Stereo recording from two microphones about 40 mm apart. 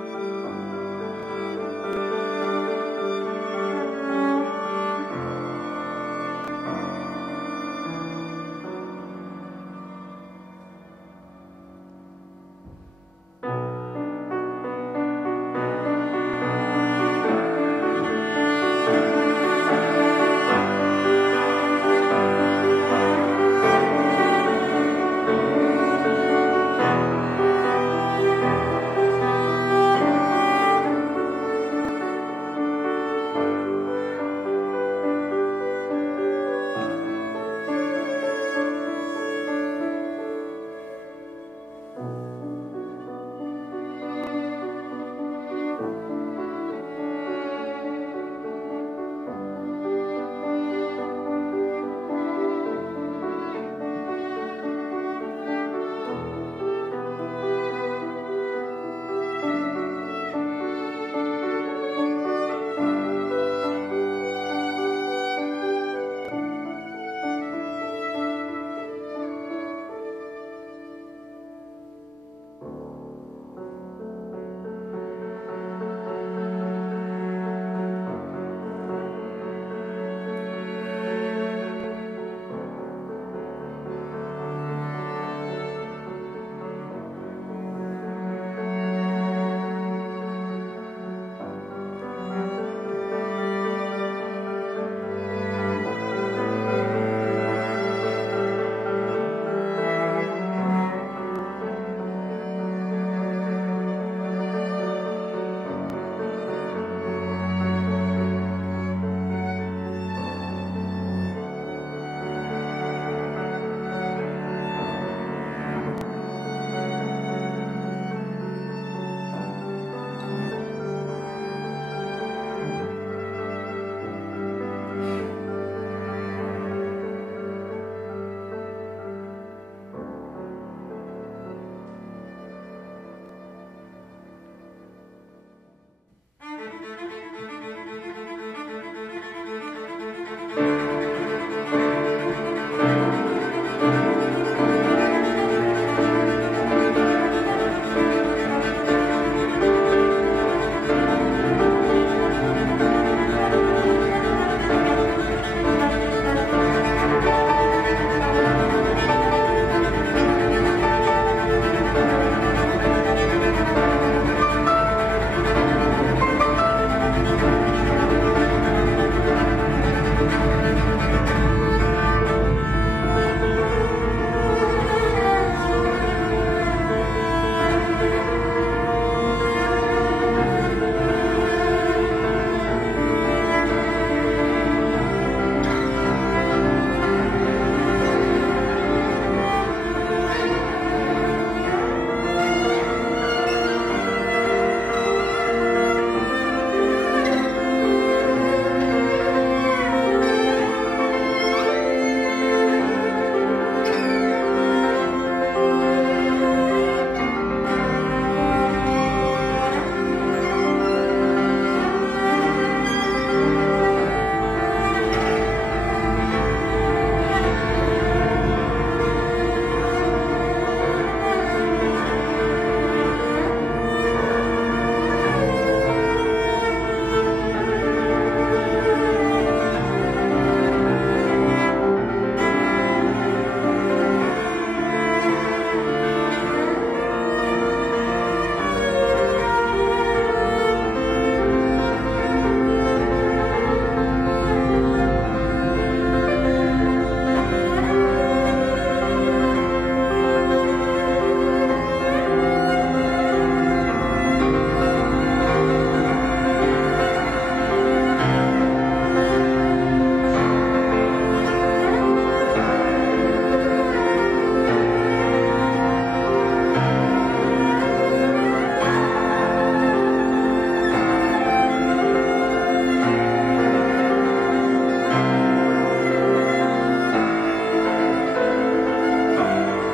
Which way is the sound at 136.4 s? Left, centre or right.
Left.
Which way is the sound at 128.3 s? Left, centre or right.
Left.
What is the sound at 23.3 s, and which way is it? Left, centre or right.
Music, left.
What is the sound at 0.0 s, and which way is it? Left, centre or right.
Music, left.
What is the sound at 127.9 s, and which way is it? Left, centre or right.
Music, centre.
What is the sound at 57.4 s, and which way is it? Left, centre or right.
Music, left.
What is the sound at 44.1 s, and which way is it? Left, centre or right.
Music, left.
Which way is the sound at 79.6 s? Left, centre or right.
Left.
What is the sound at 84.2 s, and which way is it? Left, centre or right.
Music, left.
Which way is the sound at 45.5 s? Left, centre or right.
Left.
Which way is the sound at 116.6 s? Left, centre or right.
Left.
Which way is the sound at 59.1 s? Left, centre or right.
Left.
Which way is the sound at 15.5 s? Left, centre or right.
Left.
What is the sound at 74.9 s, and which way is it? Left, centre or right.
Music, centre.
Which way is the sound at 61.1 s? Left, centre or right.
Left.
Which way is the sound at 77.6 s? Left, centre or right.
Left.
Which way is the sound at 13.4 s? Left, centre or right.
Left.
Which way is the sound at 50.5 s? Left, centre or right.
Left.